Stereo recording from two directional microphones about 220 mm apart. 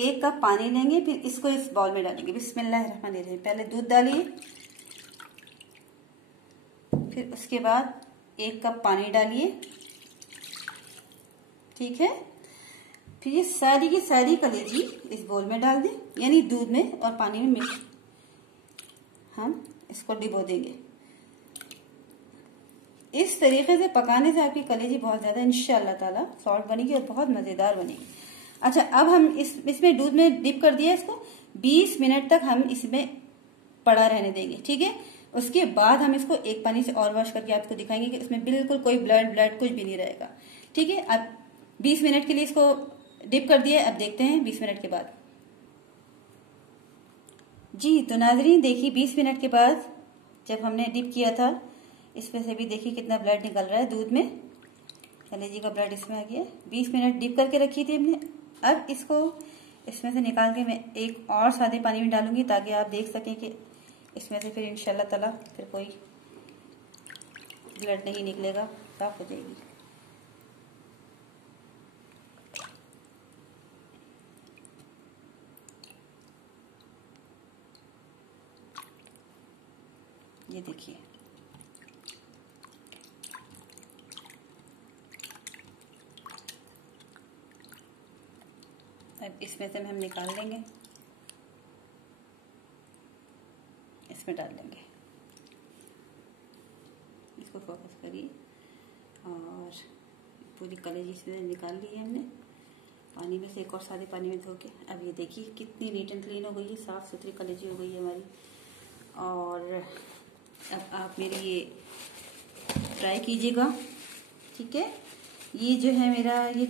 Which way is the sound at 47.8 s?
30° left (ahead or behind).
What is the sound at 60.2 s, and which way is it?
A woman's voice, 80° left.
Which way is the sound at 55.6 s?
35° left (ahead or behind).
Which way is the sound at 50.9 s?
90° left.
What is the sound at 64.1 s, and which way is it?
A woman's voice, 40° left (ahead or behind).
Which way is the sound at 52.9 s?
30° left (ahead or behind).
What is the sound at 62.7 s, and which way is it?
A woman's voice, 90° left.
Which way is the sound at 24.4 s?
35° left (ahead or behind).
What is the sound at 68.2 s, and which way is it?
A woman's voice, 40° left (ahead or behind).